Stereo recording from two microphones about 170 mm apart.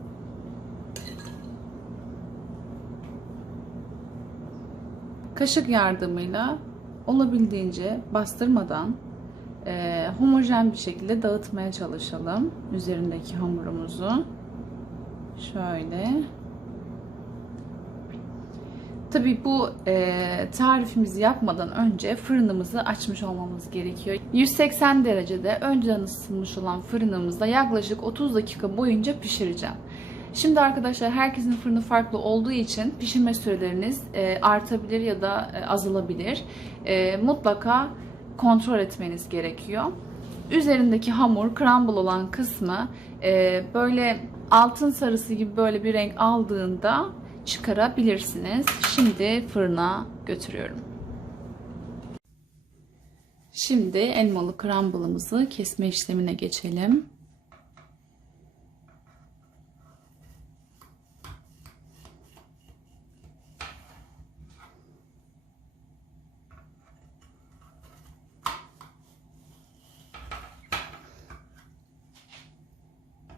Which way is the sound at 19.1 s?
20° right (ahead or behind).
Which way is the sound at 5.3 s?
25° right (ahead or behind).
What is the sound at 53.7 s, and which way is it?
Speech, 30° right (ahead or behind).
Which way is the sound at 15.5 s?
25° right (ahead or behind).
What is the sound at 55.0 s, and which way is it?
Speech, 35° right (ahead or behind).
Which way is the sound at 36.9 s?
5° right (ahead or behind).